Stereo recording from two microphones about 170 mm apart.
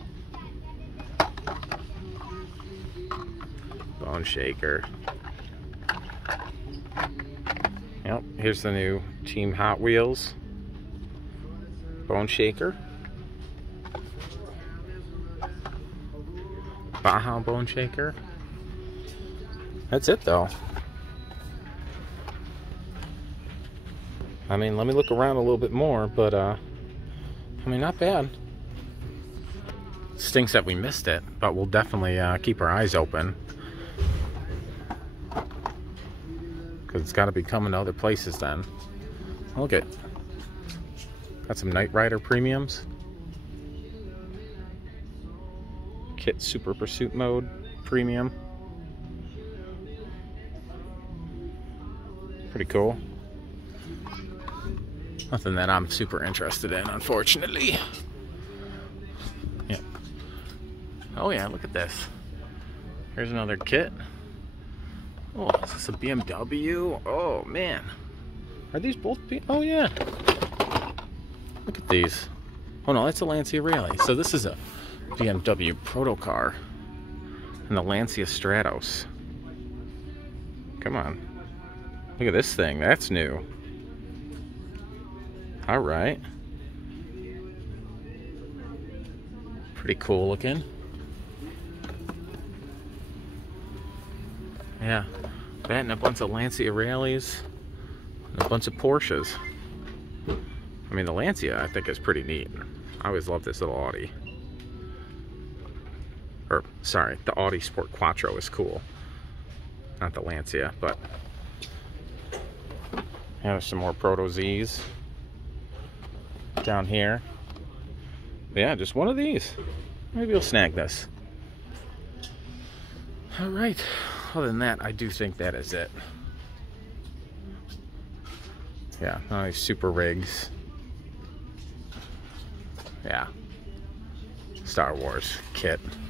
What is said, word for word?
Bone shaker. Yep, here's the new Team Hot Wheels bone shaker. Baja bone shaker. That's it though. I mean, let me look around a little bit more, but uh, I mean, not bad. Stinks that we missed it, but we'll definitely uh, keep our eyes open. Because it's got to be coming to other places then. Look at, got some Knight Rider premiums. Kit Super Pursuit Mode premium. Pretty cool. Nothing that I'm super interested in, unfortunately. Yeah. Oh yeah, look at this. Here's another kit. Oh, is this a B M W? Oh man. Are these both B? Oh yeah. Look at these. Oh no, that's a Lancia Rally. So this is a B M W Protocar. And the Lancia Stratos. Come on. Look at this thing. That's new. Alright. Pretty cool looking. Yeah. That and a bunch of Lancia Rallies. And a bunch of Porsches. I mean, the Lancia I think is pretty neat. I always love this little Audi. Or, sorry, the Audi Sport Quattro is cool. Not the Lancia, but... Yeah, there's some more Proto Z's down here. But yeah, just one of these. Maybe we'll snag this. Alright. Other than that, I do think that is it. Yeah, none of these super rigs. Yeah. Star Wars kit.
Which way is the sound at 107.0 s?
10° left (ahead or behind).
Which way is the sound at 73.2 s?
40° left (ahead or behind).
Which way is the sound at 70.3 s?
5° left (ahead or behind).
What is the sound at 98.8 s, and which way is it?
Speech, 15° left (ahead or behind).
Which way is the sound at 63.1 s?
5° left (ahead or behind).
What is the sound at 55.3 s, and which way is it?
Speech, 30° left (ahead or behind).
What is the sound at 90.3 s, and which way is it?
Speech, 40° left (ahead or behind).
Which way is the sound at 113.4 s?
5° left (ahead or behind).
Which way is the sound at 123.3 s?
25° left (ahead or behind).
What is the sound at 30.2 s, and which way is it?
Speech, 25° left (ahead or behind).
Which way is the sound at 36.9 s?
15° left (ahead or behind).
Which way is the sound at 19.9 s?
25° left (ahead or behind).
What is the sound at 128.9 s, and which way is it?
Speech, 20° left (ahead or behind).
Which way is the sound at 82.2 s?
5° left (ahead or behind).